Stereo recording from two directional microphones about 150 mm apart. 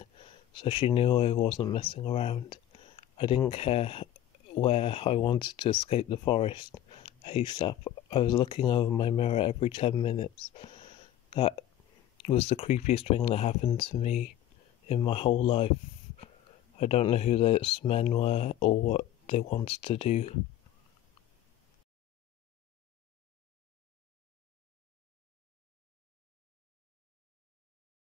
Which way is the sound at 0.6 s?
35° left (ahead or behind).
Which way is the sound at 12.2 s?
40° left (ahead or behind).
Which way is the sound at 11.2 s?
40° left (ahead or behind).